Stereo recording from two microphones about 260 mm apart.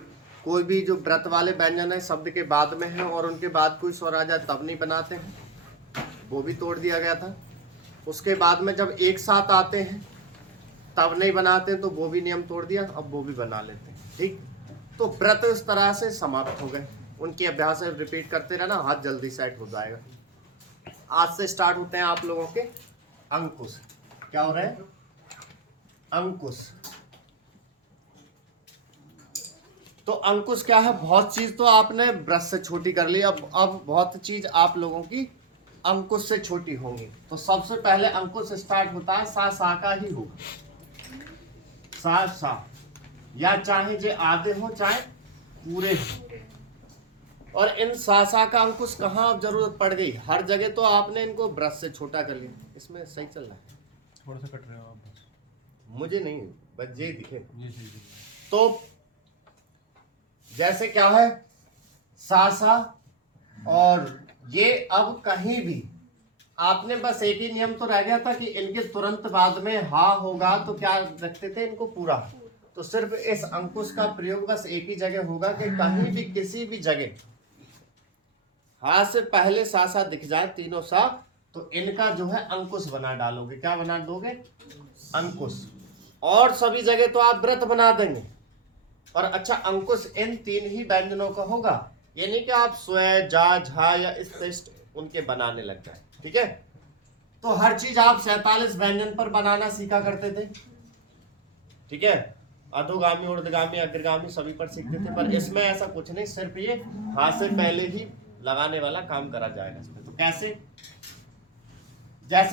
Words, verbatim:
कोई भी जो व्रत वाले व्यंजन है शब्द के बाद में है और उनके बाद कोई स्वर आ जाए तब नहीं बनाते हैं, वो भी तोड़ दिया गया था। उसके बाद में जब एक साथ आते हैं तब नहीं बनाते तो वो भी नियम तोड़ दिया, अब वो भी बना लेते हैं। ठीक, तो व्रत इस तरह से समाप्त हो गए। उनकी अभ्यास रिपीट करते रहना, हाथ जल्दी सेट हो जाएगा। आज से स्टार्ट होते हैं आप लोगों के अंकुश। क्या हो रहे हैं? अंकुश। तो अंकुश क्या है? बहुत चीज तो आपने ब्रश से छोटी कर ली, अब अब बहुत चीज आप लोगों की अंकुश से छोटी होंगी। तो सबसे पहले अंकुश स्टार्ट होता है सा सा का ही होगा, सा सा, या चाहे जे आधे हो चाहे पूरे हो। और इन सा सा का अंकुश कहाँ जरूरत पड़ गई? हर जगह तो आपने इनको ब्रश से छोटा कर लिया। इसमें सही चल रहा है, थोड़ा सा कट रहे हो आप, मुझे नहीं बस ये दिखे। तो जैसे क्या है सा सा, और ये अब कहीं भी आपने बस एक ही नियम तो रह गया था कि इनके तुरंत बाद में हा होगा तो क्या रखते थे इनको पूरा। तो सिर्फ इस अंकुश का प्रयोग बस एक ही जगह होगा कि कहीं भी किसी भी जगह हा से पहले सा सा दिख जाए, तीनों सा, तो इनका जो है अंकुश बना डालोगे। क्या बना दोगे? अंकुश। और सभी जगह तो आप व्रत बना देंगे। और अच्छा, अंकुश इन तीन ही व्यंजनों का होगा, यानी कि आप स्वे जा झा या इस टेस्ट उनके बनाने लग जाए। ठीक है, तो हर चीज आप सैतालीस व्यंजन पर बनाना सीखा करते थे। ठीक है, अधोगामी ऊर्ध्वगामी अग्रगामी सभी पर सीखते थे, पर इसमें ऐसा कुछ नहीं, सिर्फ ये हाथ से पहले ही लगाने वाला काम करा जाएगा इसमें। तो कैसे? जैसे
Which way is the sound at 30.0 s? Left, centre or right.
Right.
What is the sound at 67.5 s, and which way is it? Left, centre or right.
Speech, centre.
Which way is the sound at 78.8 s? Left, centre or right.
Centre.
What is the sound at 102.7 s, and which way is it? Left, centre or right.
A man's voice, right.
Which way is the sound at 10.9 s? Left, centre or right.
Centre.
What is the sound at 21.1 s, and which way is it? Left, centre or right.
A man's voice, centre.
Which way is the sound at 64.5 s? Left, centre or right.
Centre.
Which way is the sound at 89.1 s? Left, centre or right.
Centre.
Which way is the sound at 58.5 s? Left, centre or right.
Right.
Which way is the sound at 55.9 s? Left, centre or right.
Centre.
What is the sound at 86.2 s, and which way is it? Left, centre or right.
Speech, centre.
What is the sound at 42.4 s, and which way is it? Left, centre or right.
Speech, centre.